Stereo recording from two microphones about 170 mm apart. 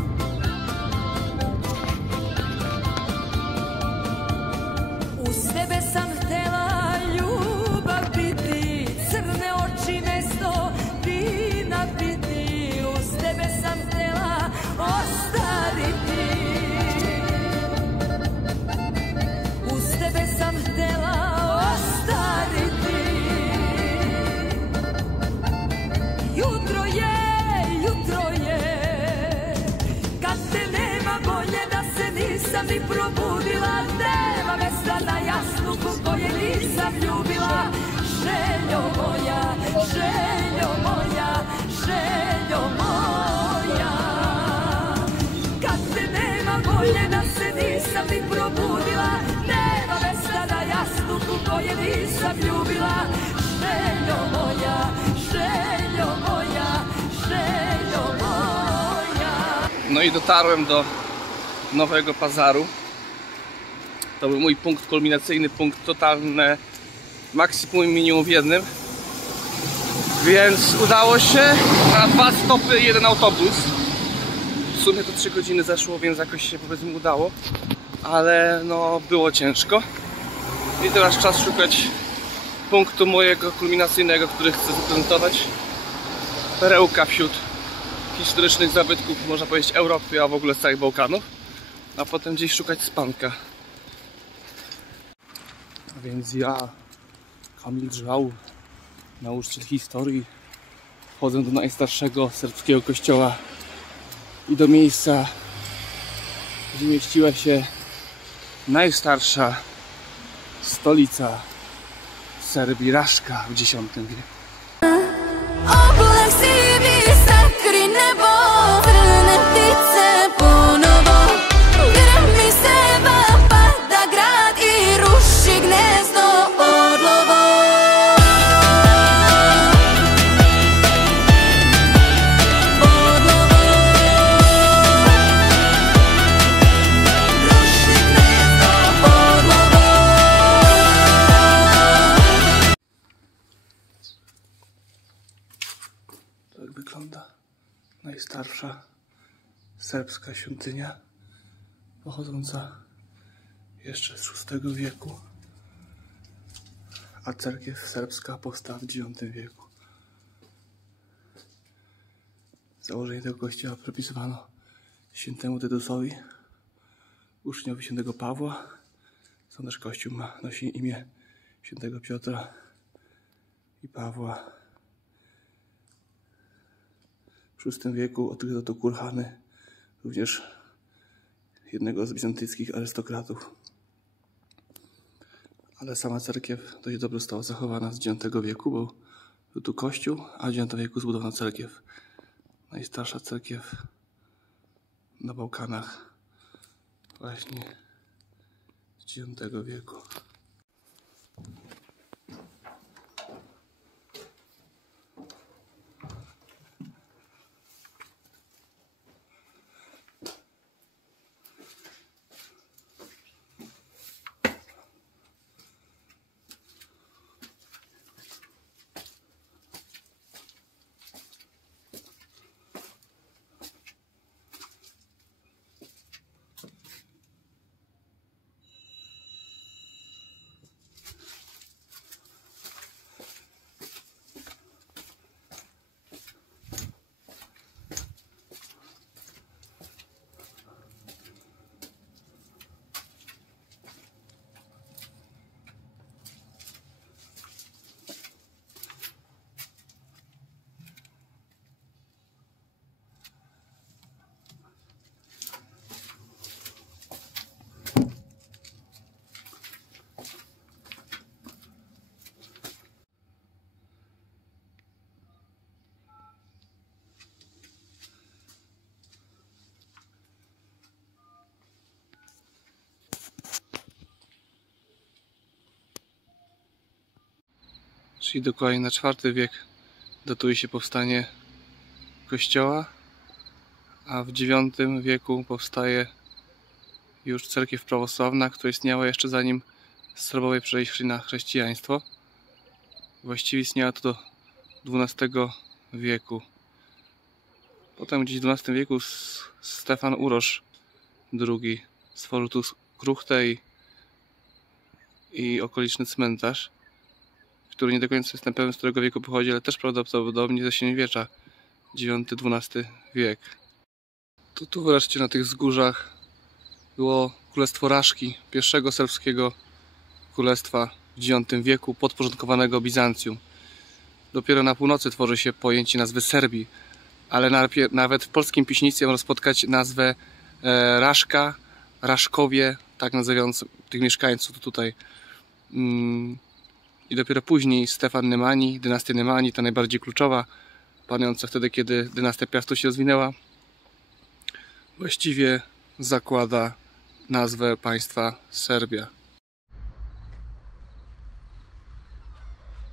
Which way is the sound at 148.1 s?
20° left (ahead or behind).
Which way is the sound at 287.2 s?
Centre (ahead or behind).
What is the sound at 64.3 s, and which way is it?
Speech, centre (ahead or behind).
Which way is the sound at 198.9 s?
25° left (ahead or behind).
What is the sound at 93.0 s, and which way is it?
Speech, 5° right (ahead or behind).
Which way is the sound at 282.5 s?
Centre (ahead or behind).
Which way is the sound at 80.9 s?
5° left (ahead or behind).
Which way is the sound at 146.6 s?
10° left (ahead or behind).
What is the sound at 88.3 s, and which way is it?
Speech, centre (ahead or behind).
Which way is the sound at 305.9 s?
Centre (ahead or behind).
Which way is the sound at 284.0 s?
Centre (ahead or behind).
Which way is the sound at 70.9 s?
Centre (ahead or behind).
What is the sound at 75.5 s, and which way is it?
Speech, centre (ahead or behind).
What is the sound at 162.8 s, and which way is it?
Speech, 15° left (ahead or behind).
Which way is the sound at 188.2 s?
20° left (ahead or behind).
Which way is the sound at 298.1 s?
Centre (ahead or behind).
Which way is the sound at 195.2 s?
15° left (ahead or behind).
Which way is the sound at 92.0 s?
5° left (ahead or behind).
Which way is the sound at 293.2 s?
Centre (ahead or behind).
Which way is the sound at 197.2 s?
15° left (ahead or behind).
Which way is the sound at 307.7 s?
Centre (ahead or behind).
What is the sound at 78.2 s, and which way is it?
Speech, 5° right (ahead or behind).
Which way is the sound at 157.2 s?
20° left (ahead or behind).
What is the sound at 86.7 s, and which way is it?
Speech, 5° left (ahead or behind).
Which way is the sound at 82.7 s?
5° left (ahead or behind).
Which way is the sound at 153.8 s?
10° left (ahead or behind).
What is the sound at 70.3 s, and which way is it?
Speech, centre (ahead or behind).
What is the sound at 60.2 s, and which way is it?
Speech, centre (ahead or behind).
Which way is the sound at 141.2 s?
Centre (ahead or behind).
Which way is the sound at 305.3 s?
Centre (ahead or behind).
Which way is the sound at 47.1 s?
Centre (ahead or behind).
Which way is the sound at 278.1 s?
5° left (ahead or behind).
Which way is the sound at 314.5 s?
5° right (ahead or behind).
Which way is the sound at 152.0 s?
25° left (ahead or behind).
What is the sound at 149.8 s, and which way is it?
Speech, 20° left (ahead or behind).